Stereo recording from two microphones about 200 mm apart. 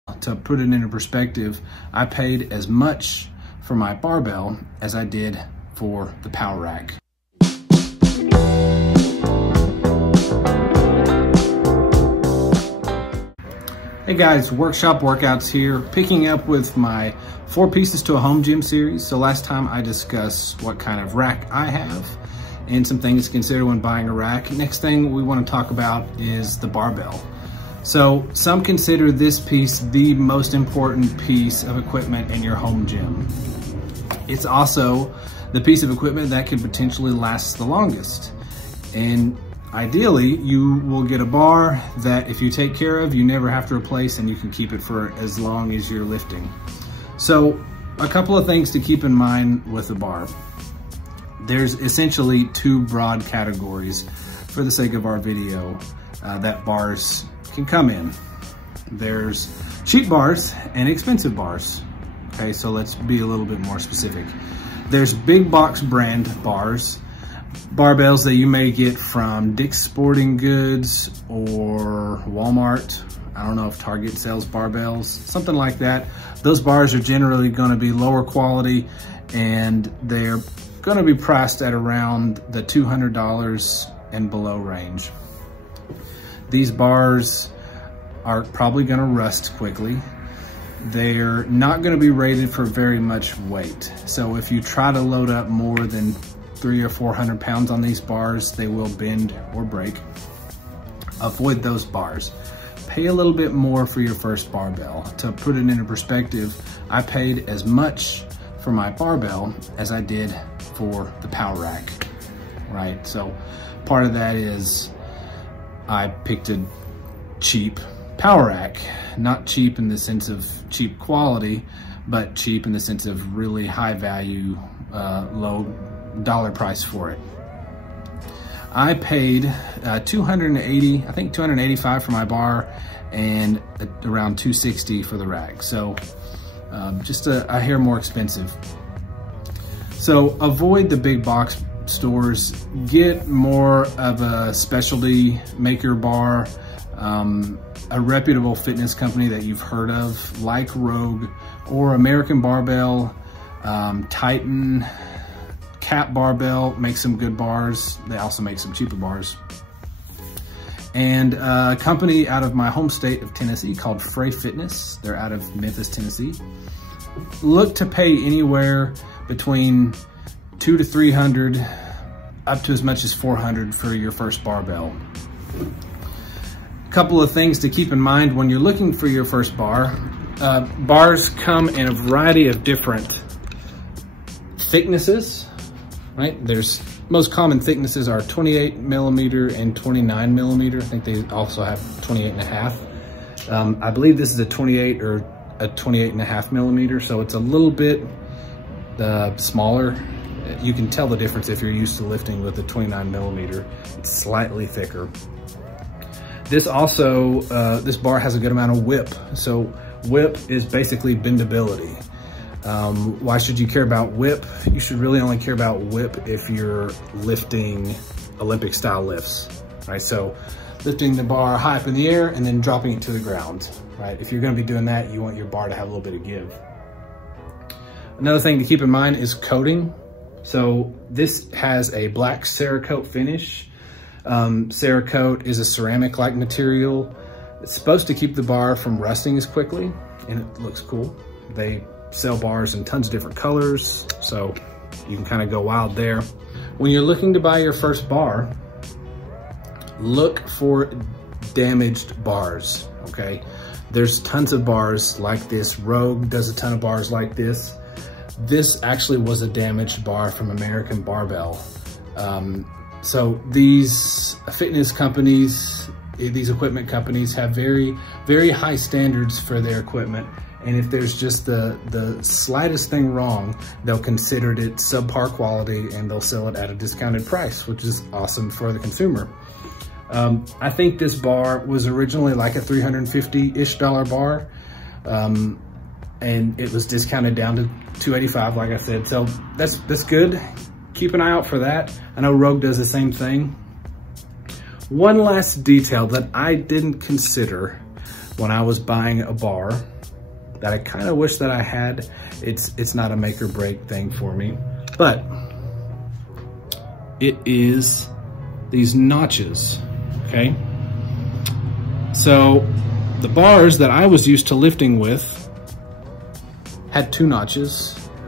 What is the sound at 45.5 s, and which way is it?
Speech, 15° left (ahead or behind).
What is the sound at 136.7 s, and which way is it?
Speech, 20° left (ahead or behind).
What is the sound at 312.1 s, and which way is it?
Speech, 40° left (ahead or behind).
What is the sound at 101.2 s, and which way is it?
Speech, 15° left (ahead or behind).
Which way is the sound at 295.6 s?
10° left (ahead or behind).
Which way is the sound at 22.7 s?
20° left (ahead or behind).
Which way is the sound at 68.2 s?
15° left (ahead or behind).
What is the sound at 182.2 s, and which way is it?
Speech, 10° left (ahead or behind).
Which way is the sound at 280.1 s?
10° left (ahead or behind).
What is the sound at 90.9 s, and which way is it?
Speech, 15° left (ahead or behind).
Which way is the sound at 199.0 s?
15° left (ahead or behind).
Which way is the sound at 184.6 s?
20° left (ahead or behind).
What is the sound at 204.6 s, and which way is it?
Speech, 15° left (ahead or behind).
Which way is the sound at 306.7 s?
35° left (ahead or behind).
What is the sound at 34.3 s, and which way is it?
A man's voice, 15° left (ahead or behind).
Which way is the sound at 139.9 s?
15° left (ahead or behind).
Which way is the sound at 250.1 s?
20° left (ahead or behind).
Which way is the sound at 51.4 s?
15° left (ahead or behind).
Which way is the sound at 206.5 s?
10° left (ahead or behind).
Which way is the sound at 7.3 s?
Centre (ahead or behind).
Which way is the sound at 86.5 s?
15° left (ahead or behind).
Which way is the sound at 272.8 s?
15° left (ahead or behind).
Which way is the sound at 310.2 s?
40° left (ahead or behind).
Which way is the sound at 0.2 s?
15° left (ahead or behind).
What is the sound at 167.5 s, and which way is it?
Speech, 15° left (ahead or behind).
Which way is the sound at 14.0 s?
15° left (ahead or behind).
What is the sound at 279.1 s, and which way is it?
Music, centre (ahead or behind).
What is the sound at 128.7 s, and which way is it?
Speech, 20° left (ahead or behind).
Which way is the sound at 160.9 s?
15° left (ahead or behind).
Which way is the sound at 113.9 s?
20° left (ahead or behind).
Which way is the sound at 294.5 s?
5° left (ahead or behind).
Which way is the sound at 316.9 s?
20° left (ahead or behind).